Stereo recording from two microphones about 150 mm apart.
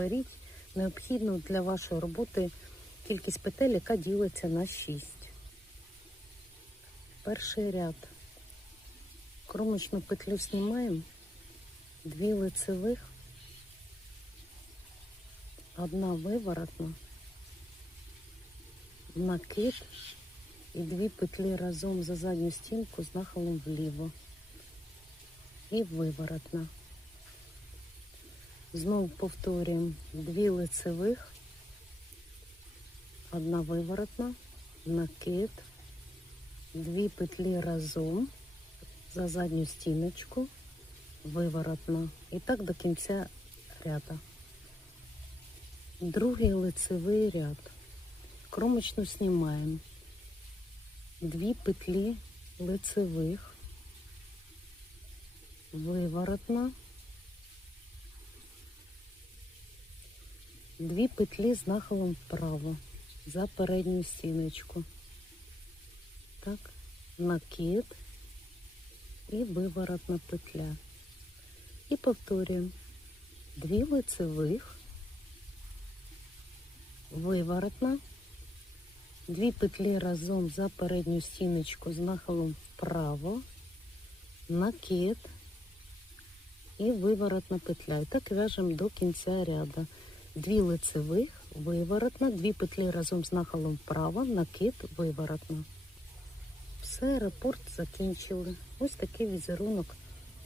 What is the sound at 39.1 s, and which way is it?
Speech, 20° left (ahead or behind).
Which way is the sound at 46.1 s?
30° left (ahead or behind).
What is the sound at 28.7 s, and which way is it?
Speech, 25° left (ahead or behind).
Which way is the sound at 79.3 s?
35° left (ahead or behind).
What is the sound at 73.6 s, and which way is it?
Speech, 35° left (ahead or behind).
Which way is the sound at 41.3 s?
25° left (ahead or behind).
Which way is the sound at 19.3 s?
20° left (ahead or behind).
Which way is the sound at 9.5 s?
25° left (ahead or behind).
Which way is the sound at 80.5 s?
30° left (ahead or behind).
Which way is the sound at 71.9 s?
30° left (ahead or behind).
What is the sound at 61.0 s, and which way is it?
Speech, 30° left (ahead or behind).